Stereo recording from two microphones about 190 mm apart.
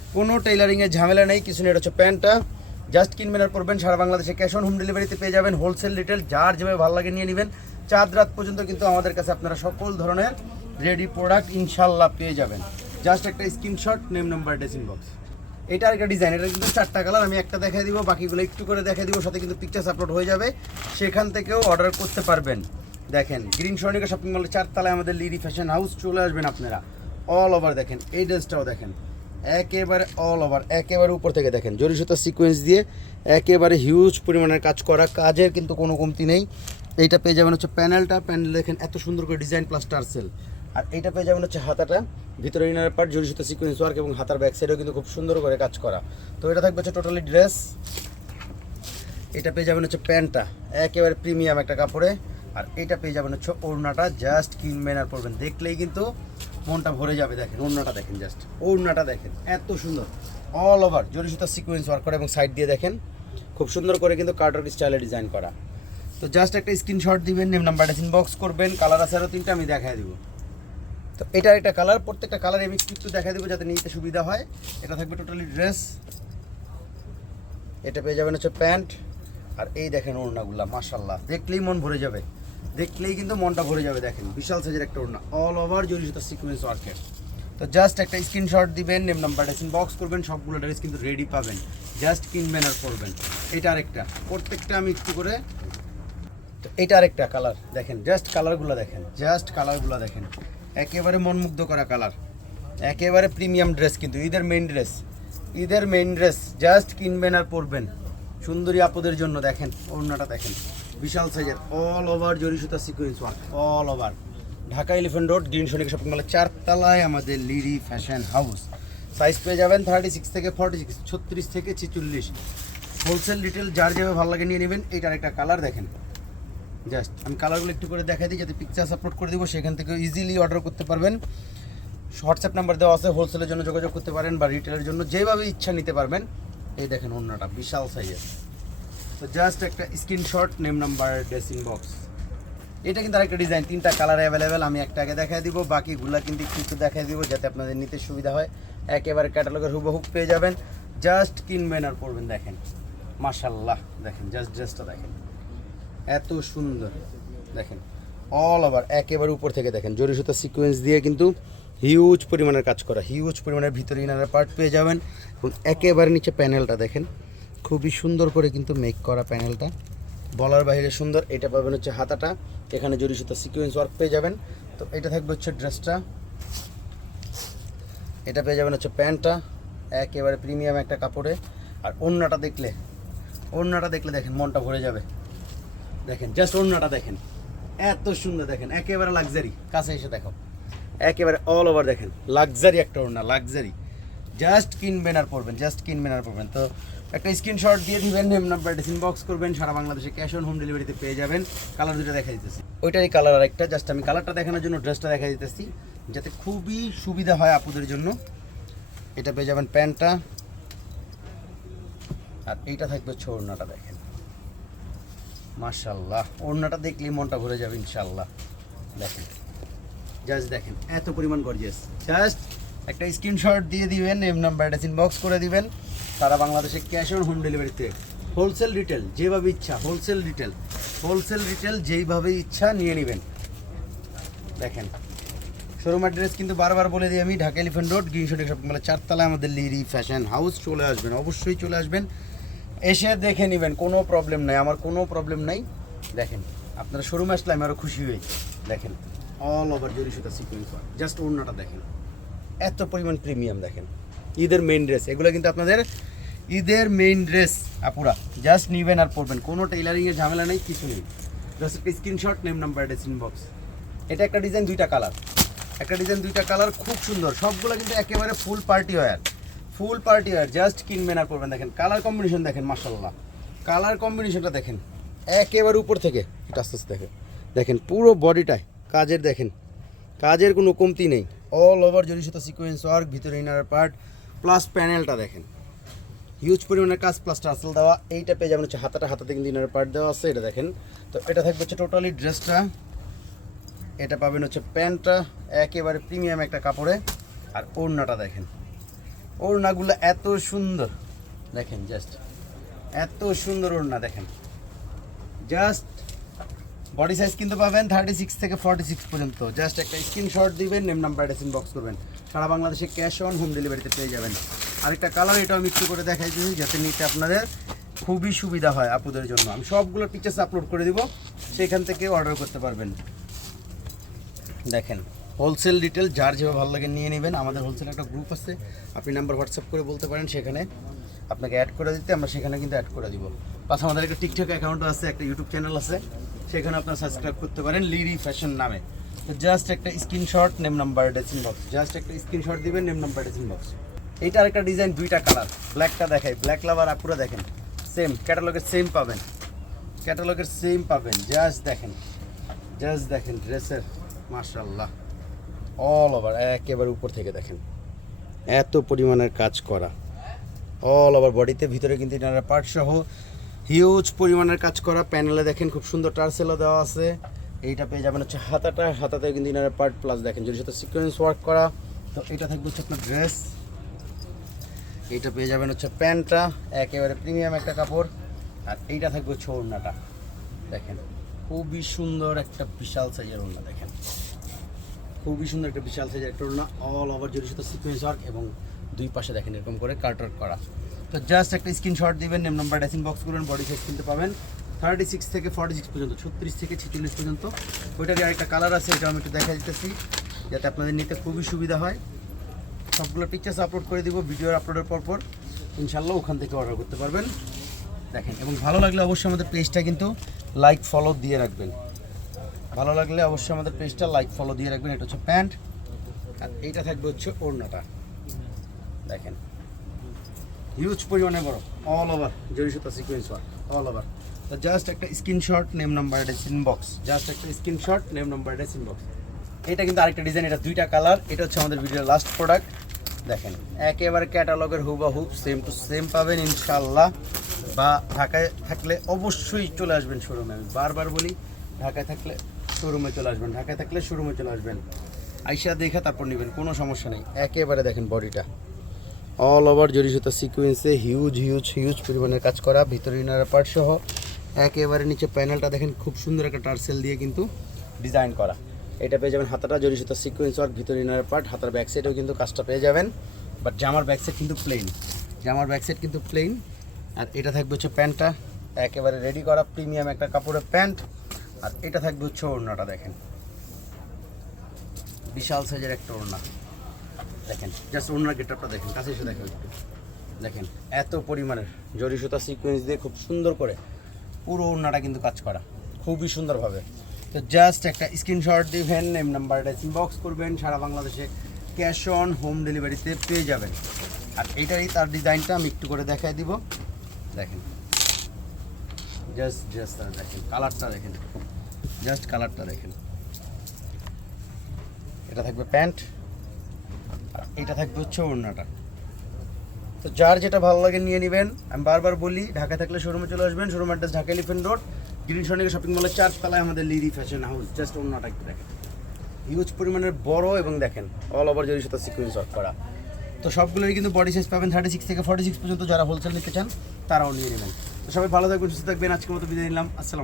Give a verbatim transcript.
কোনো টেইলারিংয়ের ঝামেলা নেই, কিছু নেই। এটা হচ্ছে প্যান্টটা, জাস্ট কিনবেন আর পরবেন। সারা বাংলাদেশে ক্যাশ অন হোম ডেলিভারিতে পেয়ে যাবেন, হোলসেল রিটেল যার যেভাবে ভালো লাগে নিয়ে নেবেন। চাঁদ রাত পর্যন্ত কিন্তু আমাদের কাছে আপনারা সকল ধরনের রেডি প্রোডাক্ট ইনশাল্লাহ পেয়ে যাবেন। জাস্ট একটা screenshot, name number, dressing box. এটা একটা ডিজাইন, এটা কিন্তু চারটা কালার, আমি একটা দেখাই দিব, বাকিগুলো একটু করে দেখাই দিব, সাথে কিন্তু পিকচার্স আপলোড হয়ে যাবে, সেখান থেকেও অর্ডার করতে পারবেন। দেখেন গ্রিন স্বর্ণিকা শপিং মলের চারতলায় আমাদের লিরি ফ্যাশন হাউস, চলে আসবেন আপনারা। অল ওভার দেখেন, এই ড্রেসটাও দেখেন একেবারে অল ওভার, একেবারে উপর থেকে দেখেন জরি সুতা সিকোয়েন্স দিয়ে একেবারে হিউজ পরিমাণের কাজ করা, কাজের কিন্তু কোনো কমতি নেই। এইটা পেয়ে যাবেন হচ্ছে প্যানেলটা, প্যানেল দেখেন এত সুন্দর করে ডিজাইন প্লাস টার্সেল। আর এইটা পেয়ে যাবেন হচ্ছে হাতাটা, ভিতরে ইনার পার্ট জরি সুতা সিকোয়েন্স ওয়ার্ক এবং হাতার ব্যাক সাইডেও কিন্তু খুব সুন্দর করে কাজ করা। তো এটা থাকবে হচ্ছে টোটালি ড্রেস। এটা পেয়ে যাবেন হচ্ছে প্যান্টটা, একেবারে প্রিমিয়াম একটা কাপড়ে। আর এটা পেয়ে যাবেন হচ্ছে ওড়নাটা, জাস্ট কিনবেন আর পরবেন, দেখলেই কিন্তু মনটা ভরে যাবে। দেখেন ওড়নাটা দেখেন, জাস্ট ওড়নাটা দেখেন এত সুন্দর, অল ওভার জরি সুতা সিকোয়েন্স ওয়ার্ক করা এবং সাইড দিয়ে দেখেন খুব সুন্দর করে কিন্তু কার্টওয়ার্ক স্টাইলে ডিজাইন করা। তো জাস্ট একটা স্ক্রিনশট দিবেন, নেম নাম্বারটা ইনবক্স করবেন। কালার আছে আরও তিনটা, আমি দেখাই দিব। তো এটার একটা কালার, প্রত্যেকটা কালার আমি একটু দেখাই দেবো যাতে নিতে সুবিধা হয়। এটা থাকবে টোটালি ড্রেস। এটা পেয়ে যাবেন হচ্ছে প্যান্ট। আর এই দেখেন ওড়নাগুলা, মাশাল্লাহ দেখলেই মন ভরে যাবে, দেখলেই কিন্তু মনটা ভরে যাবে। দেখেন বিশাল সাইজের একটা ওড়না, অল ওভার জরি সুতা সিকোয়েন্স ওয়ার্কের। তো জাস্ট একটা স্ক্রিনশট দিবেন, নেম নাম্বারটা ইনবক্স করবেন, সবগুলো ড্রেস কিন্তু রেডি পাবেন, জাস্ট কিনবেন আর পরবেন। এটা আরেকটা, প্রত্যেকটা আমি একটু করে। তো এটা আরেকটা কালার দেখেন, জাস্ট কালারগুলো দেখেন, জাস্ট কালারগুলো দেখেন একেবারে মনমুগ্ধ করা কালার, একেবারে প্রিমিয়াম ড্রেস, কিন্তু ঈদের মেইন ড্রেস, ঈদের মেইন ড্রেস, জাস্ট কিনবেন আর পরবেন সুন্দরী আপুদের জন্য। দেখেন ওড়নাটা দেখেন বিশাল সাইজের, অল ওভার জরি সুতা sequence work, all over. Dhaka elephant road green Swarnika shopping মলের চারতলায় আমাদের লিরি ফ্যাশন হাউস। সাইজ পেয়ে যাবেন থার্টি সিক্স থেকে ফর্টি সিক্স, ছত্রিশ থেকে ছেচল্লিশ, হোলসেল রিটেল যার যেভাবে ভালো লাগে নিয়ে নেবেন। এইটার একটা কালার দেখেন, জাস্ট আমি কালারগুলো একটু করে দেখাই দিই যাতে পিকচার্স আপলোড করে দিব, সেখান থেকে ইজিলি অর্ডার করতে পারবেন। হোয়াটসঅ্যাপ নাম্বার দেওয়া আছে, হোলসেলের জন্য যোগাযোগ করতে পারেন বা রিটেলের জন্য যেভাবে ইচ্ছা নিতে পারবেন। এই দেখেন ওড়নাটা বিশাল সাইজের। তো জাস্ট একটা screenshot, name number, dressing box. এটা কিন্তু আরেকটা ডিজাইন, তিনটা কালার অ্যাভেলেবেল, আমি একটা আগে দেখাই দিব, বাকিগুলো কিন্তু একটু একটু দেখাই দিব যাতে আপনাদের নিতে সুবিধা হয়। একেবারে ক্যাটালগের হুবহুব পেয়ে যাবেন, জাস্ট কিনবেন আর পরবেন। দেখেন মাশাল্লাহ, দেখেন জাস্ট ড্রেসটা দেখেন এত সুন্দর, দেখেন অল ওভার একেবারে উপর থেকে দেখেন জরি সুতা সিকোয়েন্স দিয়ে কিন্তু হিউজ পরিমাণের কাজ করা, হিউজ পরিমাণের ভিতরে ইনার পার্ট পেয়ে যাবেন এবং একেবারে নিচে প্যানেলটা দেখেন খুবই সুন্দর করে কিন্তু মেক করা, প্যানেলটা বলার বাইরে সুন্দর। এটা পাবেন হচ্ছে হাতাটা, এখানে জরি সুতা সিকোয়েন্স ওয়ার্ক পেয়ে যাবেন। তো এটা থাকবে হচ্ছে ড্রেসটা, এটা পেয়ে যাবেন হচ্ছে প্যান্টটা, একেবারে প্রিমিয়াম একটা কাপড়ে। আর ওড়নাটা দেখলে, ওড়নাটা দেখলে দেখেন মনটা ভরে যাবে। দেখেন জাস্ট ওড়নাটা দেখেন এত সুন্দর, দেখেন একেবারে লাক্সারি, কাছে এসে দেখো একেবারে অল ওভার দেখেন লাক্সারি একটা ওড়না, লাক্সারি, জাস্ট কিনবেন আর পরবেন, জাস্ট কিনবেন আর পরবেন। তো একটা স্ক্রিনশট দিয়ে দিবেন, নেম নাম্বারটা ইনবক্স করবেন, সারা বাংলাদেশে ক্যাশ অন হোম ডেলিভারিতে পেয়ে যাবেন। কালার দুটো দেখা দিতেছি, ওইটারই কালার আর একটা, জাস্ট আমি কালারটা দেখানোর জন্য ড্রেসটা দেখা দিতেছি যাতে খুবই সুবিধা হয় আপুদের জন্য। এটা পেয়ে যাবেন প্যান্টটা, আর এইটা থাকবে হচ্ছে ওড়নাটা দেখেন মাশাল্লাহ, ওড়নাটা দেখলেই মনটা ভরে যাবে ইনশাল্লাহ। দেখেন জাস্ট দেখেন এত পরিমাণ গর্জিয়াস, জাস্ট একটা স্ক্রিনশট দিয়ে দিবেন, নেম নাম্বারটা ইনবক্স করে দিবেন। সারা বাংলাদেশে ক্যাশ অন হোম ডেলিভারিতে, হোলসেল রিটেল যেভাবে ইচ্ছা, হোলসেল রিটেল হোলসেল রিটেল যেইভাবে ইচ্ছা নিয়ে নেবেন। দেখেন শোরুম অ্যাড্রেস কিন্তু বারবার বলে দিই আমি, Dhaka elephant road green Swarnika shopping মলের চারতলায় আমাদের লিরি ফ্যাশন হাউস। চলে আসবেন, অবশ্যই চলে আসবেন, এসে দেখে নেবেন, কোনো প্রবলেম নাই, আমার কোনো প্রবলেম নাই। দেখেন আপনারা শোরুমে আসলে আমি আরও খুশি হই। দেখেন অল ওভার জরি সুতা সিকোয়েন্স ওয়ার্ক, জাস্ট ওড়নাটা দেখেন এত পরিমাণ প্রিমিয়াম। দেখেন ঈদের মেইন ড্রেস, এগুলো কিন্তু আপনাদের ঈদের মেইন ড্রেস আপুরা, জাস্ট নেবেন আর পরবেন, কোনো টেইলারিংয়ের ঝামেলা নেই, কিছু নেই। জাস্ট একটা screenshot, name number, dress inbox. এটা একটা ডিজাইন, দুইটা কালার, একটা ডিজাইন দুইটা কালার, খুব সুন্দর, সবগুলো কিন্তু একেবারে ফুল পার্টি ওয়্যার, ফুল পার্টি ওয়্যার, জাস্ট কিনবেন আর পরবেন। দেখেন কালার কম্বিনেশন দেখেন মাশাল্লাহ, কালার কম্বিনেশনটা দেখেন একেবারে উপর থেকে, এটা আস্তে আস্তে দেখেন, দেখেন পুরো বডিটায় কাজের, দেখেন কাজের কোনো কমতি নেই, অল ওভার জরি সুতা সিকোয়েন্স ওয়ার্ক, ভিতরে ইনার পার্ট প্লাস প্যানেলটা দেখেন হিউজ পরিমাণের কাজ প্লাস টার্সেল দেওয়া। এইটা পেয়ে যাবেন হচ্ছে হাতাটা, হাতাতে কিন্তু ইনার পার্ট দেওয়া আছে, এটা দেখেন। তো এটা থাকবে হচ্ছে টোটালি ড্রেসটা, এটা পাবেন হচ্ছে প্যান্টটা একেবারে প্রিমিয়াম একটা কাপড়ে। আর ওড়নাটা দেখেন, ওড়নাগুলো এত সুন্দর দেখেন, জাস্ট এত সুন্দর ওড়না দেখেন। জাস্ট বডি সাইজ কিন্তু পাবেন থার্টি সিক্স থেকে ফর্টি সিক্স পর্যন্ত। জাস্ট একটা স্ক্রিনশট দিবেন, নেম নাম্বার অ্যাড্রেস ইনবক্স করবেন, সারা বাংলাদেশে ক্যাশ অন হোম ডেলিভারিতে পেয়ে যাবেন। আরেকটা কালার, এটাও আমি একটু করে দেখাই দিই যাতে নিতে আপনাদের খুবই সুবিধা হয় আপুদের জন্য। আমি সবগুলো পিকচার্স আপলোড করে দিব, সেখান থেকে অর্ডার করতে পারবেন। দেখেন হোলসেল ডিটেল যার যেভাবে ভালো লাগে নিয়ে নেবেন। আমাদের হোলসেল একটা গ্রুপ আছে, আপনি নাম্বার হোয়াটসঅ্যাপ করে বলতে পারেন, সেখানে আপনাকে অ্যাড করে দিতে আমরা সেখানে কিন্তু অ্যাড করে দিব। প্লাস আমাদের একটা টিকটক অ্যাকাউন্টও আছে, একটা ইউটিউব চ্যানেল আছে, সেখানে আপনারা সাবস্ক্রাইব করতে পারেন লিরি ফ্যাশন নামে। তো জাস্ট একটা screenshot, name number dressing box, just একটা স্ক্রিনশট দিবেন, নেম নাম্বার ডেসিং বক্স। এইটা আরেকটা ডিজাইন, দুইটা কালার, ব্ল্যাকটা দেখাই, ব্ল্যাক লাভার আপুরা দেখেন, সেম ক্যাটালগের সেম পাবেন, ক্যাটালগের সেম পাবেন। জাস্ট দেখেন, জাস্ট দেখেন ড্রেসের মাশাআল্লাহ অল ওভার একেবারে উপর থেকে দেখেন এত পরিমাণের কাজ করা অল ওভার বডিতে, ভিতরে কিন্তু ইনার পার্ট সহ হিউজ পরিমাণের কাজ করা। প্যানেলে দেখেন খুব সুন্দর টার্সেলও দেওয়া আছে। এইটা পেয়ে যাবেন হচ্ছে হাতাটা, হাতাতে কিন্তু ইনার পার্ট প্লাস দেখেন যদি সাথে সিকোয়েন্স ওয়ার্ক করা। তো এটা থাকবে হচ্ছে আপনার ড্রেস, এইটা পেয়ে যাবেন হচ্ছে প্যান্টটা একেবারে প্রিমিয়াম একটা কাপড়। আর এইটা থাকবে হচ্ছে ওড়নাটা, দেখেন খুবই সুন্দর একটা বিশাল সাইজের ওড়না, দেখেন খুবই সুন্দর একটা বিশাল সাইজের একটা ওড়না, অল ওভার জরি সুতা সিকোয়েন্স ওয়ার্ক এবং দুই পাশে দেখেন এরকম করে কাটওয়ার্ক করা। তো জাস্ট একটা স্ক্রিনশট দিবেন, নেম নাম্বার ড্রেসিং বক্স করবেন। বডি সাইজ কিনতে পাবেন থার্টি সিক্স থেকে ফর্টি সিক্স পর্যন্ত, ছত্রিশ থেকে ছেচল্লিশ পর্যন্ত। ওইটারই আরেকটা কালার আছে, এটা আমি একটু দেখা দিতেছি যাতে আপনাদের নিতে খুবই সুবিধা হয়। সবগুলো পিকচার্স আপলোড করে দিব ভিডিওর আপলোডের পরপর, ইনশাল্লাহ ওখান থেকে অর্ডার করতে পারবেন। দেখেন এবং ভালো লাগলে অবশ্যই আমাদের পেজটা কিন্তু লাইক ফলো দিয়ে রাখবেন, ভালো লাগলে অবশ্যই আমাদের পেজটা লাইক ফলো দিয়ে রাখবেন। এটা হচ্ছে প্যান্ট, আর এইটা থাকবে হচ্ছে ওড়নাটা, দেখেন হিউজ পরিমাণে বড়, অল ওভার জরি সুতা সিকোয়েন্স ওয়ার্ক অল ওভার। তো জাস্ট একটা screenshot, name number dressing box, just একটা screenshot, name number dressing box. এটা কিন্তু আরেকটা ডিজাইন, এটা দুইটা কালার। এটা হচ্ছে আমাদের ভিডিওর লাস্ট প্রোডাক্ট, দেখেন একেবারে ক্যাটালগের হুবাহু সেম টু সেম পাবেন ইনশাআল্লাহ। বা ঢাকায় থাকলে অবশ্যই চলে আসবেন শোরুমে, আমি বারবার বলি ঢাকায় থাকলে শোরুমে চলে আসবেন, ঢাকায় থাকলে শোরুমে চলে আসবেন, আইসা দেখে তারপর নেবেন, কোনো সমস্যা নেই। একেবারে দেখেন বডিটা অল ওভার জরি সুতা সিকোয়েন্সে হিউজ হিউজ হিউজ পরিমাণের কাজ করা, ভিতরে ইনার পার্ট সহ একেবারে নিচে প্যানেলটা দেখেন খুব সুন্দর একটা টার্সেল দিয়ে কিন্তু ডিজাইন করা। এটা পেয়ে যাবেন হাতাটা জরি সুতা সিকোয়েন্স ওয়ার্ক, ভিতরে ইনার পার্ট, হাতার ব্যাক সাইডেও কিন্তু কাজটা পেয়ে যাবেন। বাট জামার ব্যাক সাইড কিন্তু প্লেন, জামার ব্যাক সাইড কিন্তু প্লেন। আর এটা থাকবে হচ্ছে প্যান্টটা একেবারে রেডি করা প্রিমিয়াম একটা কাপড়ের প্যান্ট। আর এটা থাকবে হচ্ছে ওড়নাটা, দেখেন বিশাল সাইজের একটা ওড়না, দেখেন জাস্ট ওড়নার গেটআপটা দেখেন, কাছে এসে দেখেন একটু, দেখেন এত পরিমাণের জরি সুতা সিকোয়েন্স দিয়ে খুব সুন্দর করে পুরো ওড়নাটা কিন্তু কাজ করা খুবই সুন্দরভাবে। তো জাস্ট একটা স্ক্রিনশট দিবেন, নেম নাম্বারটা ইনবক্স করবেন, সারা বাংলাদেশে ক্যাশ অন হোম ডেলিভারিতে পেয়ে যাবেন। আর এইটারই তার ডিজাইনটা আমি একটু করে দেখাই দিব, দেখেন জাস্ট জাস্ট দেখেন কালারটা, দেখেন জাস্ট কালারটা দেখেন। এটা থাকবে প্যান্ট, আর এটা থাকবে হচ্ছে ওড়নাটা। তো যার যেটা ভালো লাগে নিয়ে নেবেন। আমি বারবার বলি ঢাকা থাকলে শোরুমে চলে আসবেন, showroom address Dhaka elephant road, green Sonica shopping মলের চারতলায় আমাদের লিরি ফ্যাশন হাউস। জাস্ট ওড়নাটা একটু দেখেন হিউজ পরিমাণের বড়, এবং দেখেন অল ওভার জরি সুতা সিকোয়েন্স ওয়ার্ক করা। তো সবগুলোরই কিন্তু বডি সাইজ পাবেন থার্টি সিক্স থেকে ফর্টি সিক্স পর্যন্ত, যারা হোলসেল নিতে চান তারাও নিয়ে নেবেন। তো সবাই ভালো থাকবেন, সুস্থ থাকবেন, আজকের মতো বিদায় নিলাম, আসসালাম।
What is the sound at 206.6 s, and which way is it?
Speech, 35° left (ahead or behind).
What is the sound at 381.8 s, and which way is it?
Speech, 30° left (ahead or behind).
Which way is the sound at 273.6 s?
25° left (ahead or behind).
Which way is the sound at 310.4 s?
30° left (ahead or behind).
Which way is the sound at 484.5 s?
65° left (ahead or behind).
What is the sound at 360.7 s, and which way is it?
Speech, 45° left (ahead or behind).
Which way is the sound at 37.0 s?
75° left (ahead or behind).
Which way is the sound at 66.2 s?
65° left (ahead or behind).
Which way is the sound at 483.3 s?
35° left (ahead or behind).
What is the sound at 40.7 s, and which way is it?
Speech, 45° left (ahead or behind).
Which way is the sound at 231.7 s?
15° left (ahead or behind).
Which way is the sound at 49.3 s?
70° left (ahead or behind).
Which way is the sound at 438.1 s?
15° left (ahead or behind).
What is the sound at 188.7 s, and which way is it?
Speech, 15° left (ahead or behind).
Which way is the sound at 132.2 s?
50° left (ahead or behind).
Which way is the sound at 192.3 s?
30° left (ahead or behind).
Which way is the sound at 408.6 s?
60° left (ahead or behind).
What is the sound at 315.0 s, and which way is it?
Speech, 15° left (ahead or behind).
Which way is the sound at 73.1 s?
10° left (ahead or behind).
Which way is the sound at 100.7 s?
50° left (ahead or behind).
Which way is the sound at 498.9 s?
25° right (ahead or behind).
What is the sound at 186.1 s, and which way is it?
Speech, 30° left (ahead or behind).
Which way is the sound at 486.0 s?
30° left (ahead or behind).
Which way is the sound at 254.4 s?
35° left (ahead or behind).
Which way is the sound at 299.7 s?
15° left (ahead or behind).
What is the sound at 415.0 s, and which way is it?
Speech, 45° left (ahead or behind).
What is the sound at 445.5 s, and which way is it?
Speech, 30° left (ahead or behind).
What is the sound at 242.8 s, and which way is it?
Speech, 40° left (ahead or behind).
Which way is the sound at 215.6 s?
15° left (ahead or behind).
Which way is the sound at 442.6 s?
25° right (ahead or behind).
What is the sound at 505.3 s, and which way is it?
Speech, 55° left (ahead or behind).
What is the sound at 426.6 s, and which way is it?
Speech, 40° left (ahead or behind).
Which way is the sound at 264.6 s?
20° left (ahead or behind).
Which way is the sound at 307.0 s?
35° left (ahead or behind).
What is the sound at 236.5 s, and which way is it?
A man's voice, 40° left (ahead or behind).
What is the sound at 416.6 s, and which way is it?
Speech, 65° left (ahead or behind).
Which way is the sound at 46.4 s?
20° left (ahead or behind).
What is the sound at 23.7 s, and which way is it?
A man's voice, 10° left (ahead or behind).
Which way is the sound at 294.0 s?
45° left (ahead or behind).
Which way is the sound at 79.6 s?
50° left (ahead or behind).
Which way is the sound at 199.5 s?
20° left (ahead or behind).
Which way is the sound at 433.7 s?
25° left (ahead or behind).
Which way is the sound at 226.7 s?
20° left (ahead or behind).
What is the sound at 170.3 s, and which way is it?
Speech, 70° left (ahead or behind).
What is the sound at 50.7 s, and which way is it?
Speech, 30° left (ahead or behind).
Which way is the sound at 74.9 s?
40° left (ahead or behind).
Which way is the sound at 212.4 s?
25° left (ahead or behind).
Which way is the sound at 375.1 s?
65° left (ahead or behind).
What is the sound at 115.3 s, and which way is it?
Speech, 30° left (ahead or behind).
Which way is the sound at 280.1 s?
40° left (ahead or behind).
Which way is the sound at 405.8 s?
15° left (ahead or behind).